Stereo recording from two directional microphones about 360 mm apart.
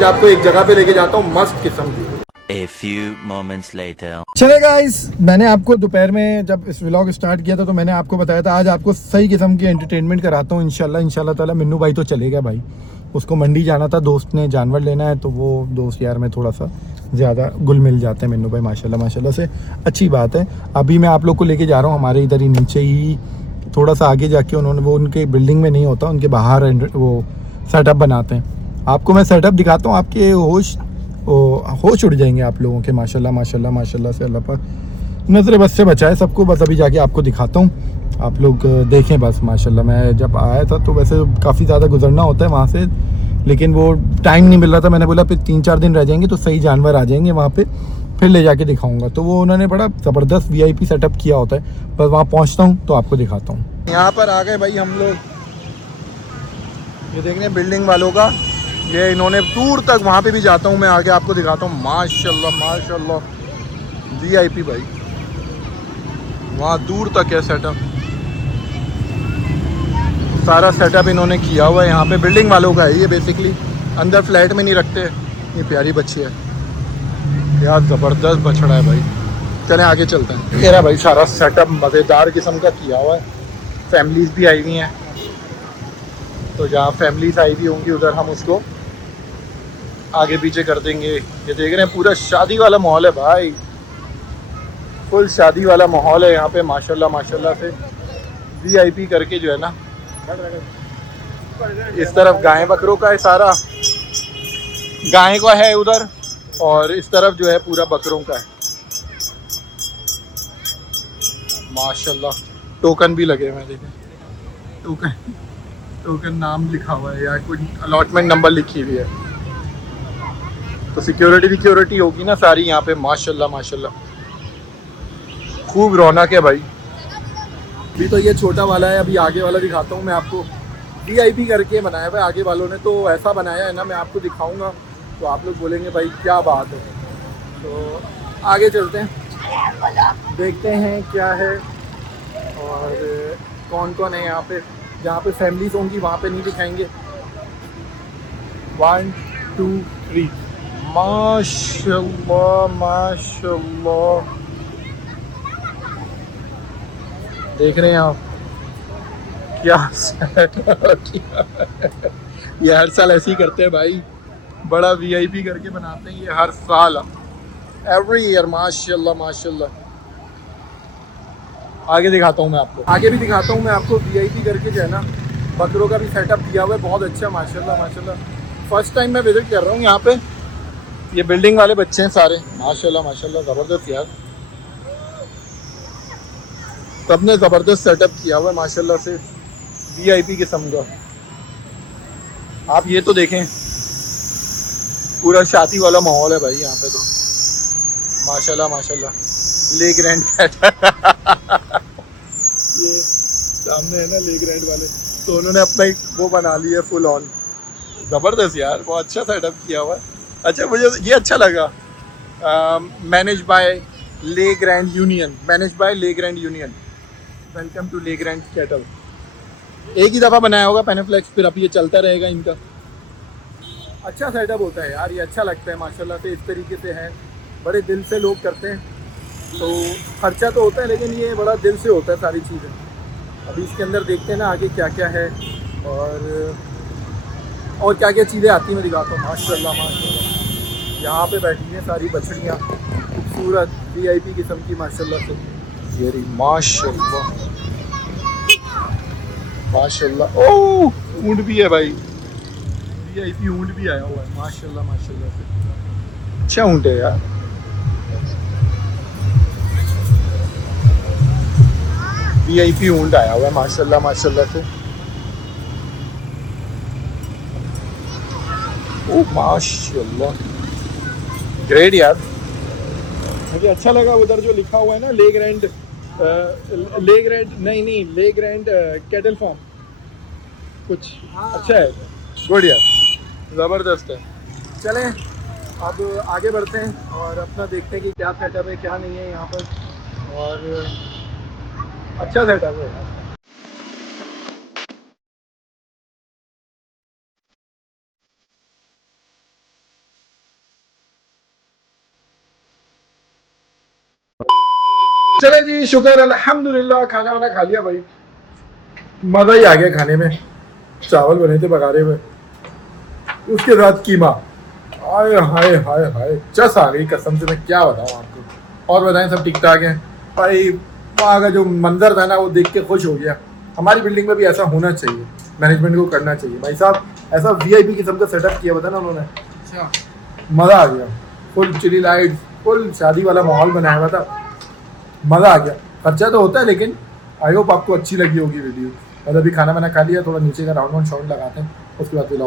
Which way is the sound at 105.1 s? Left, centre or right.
Centre.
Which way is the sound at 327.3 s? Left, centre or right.
Centre.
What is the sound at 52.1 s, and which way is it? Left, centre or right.
A man's voice, centre.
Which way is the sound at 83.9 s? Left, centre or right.
Centre.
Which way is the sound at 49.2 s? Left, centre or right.
Centre.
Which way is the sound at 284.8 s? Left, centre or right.
Centre.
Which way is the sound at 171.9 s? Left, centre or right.
Centre.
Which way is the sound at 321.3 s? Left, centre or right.
Centre.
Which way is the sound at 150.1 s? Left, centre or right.
Right.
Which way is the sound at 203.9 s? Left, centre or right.
Left.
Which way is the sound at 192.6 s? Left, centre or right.
Centre.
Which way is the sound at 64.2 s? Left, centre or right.
Centre.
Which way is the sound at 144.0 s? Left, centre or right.
Centre.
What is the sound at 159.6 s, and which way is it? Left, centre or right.
Speech, centre.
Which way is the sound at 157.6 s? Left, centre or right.
Centre.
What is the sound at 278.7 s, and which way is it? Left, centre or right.
Speech, centre.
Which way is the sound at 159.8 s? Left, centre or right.
Centre.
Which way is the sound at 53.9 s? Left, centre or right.
Centre.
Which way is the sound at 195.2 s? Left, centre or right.
Centre.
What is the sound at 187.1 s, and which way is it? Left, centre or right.
Speech, centre.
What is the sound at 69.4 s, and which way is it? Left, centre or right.
Speech, centre.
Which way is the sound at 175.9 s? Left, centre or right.
Centre.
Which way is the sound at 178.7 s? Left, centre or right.
Centre.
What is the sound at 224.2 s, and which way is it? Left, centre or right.
Speech, centre.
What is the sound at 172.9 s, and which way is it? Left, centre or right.
Speech, centre.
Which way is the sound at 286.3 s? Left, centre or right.
Centre.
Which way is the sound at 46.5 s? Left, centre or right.
Centre.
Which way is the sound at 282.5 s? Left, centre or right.
Centre.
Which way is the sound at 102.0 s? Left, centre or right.
Centre.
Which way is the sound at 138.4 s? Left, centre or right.
Centre.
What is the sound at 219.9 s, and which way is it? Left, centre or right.
Speech, centre.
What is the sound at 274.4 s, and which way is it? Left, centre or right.
Speech, centre.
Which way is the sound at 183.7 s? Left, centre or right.
Centre.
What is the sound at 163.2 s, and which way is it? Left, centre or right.
Speech, centre.